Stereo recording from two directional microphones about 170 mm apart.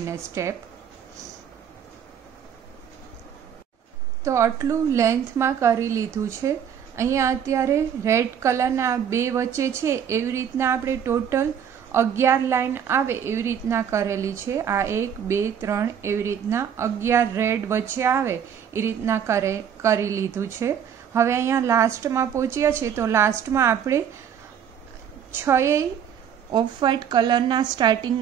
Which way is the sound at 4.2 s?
15° right (ahead or behind).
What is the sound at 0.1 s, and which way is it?
A woman's voice, 15° right (ahead or behind).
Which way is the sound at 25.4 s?
15° right (ahead or behind).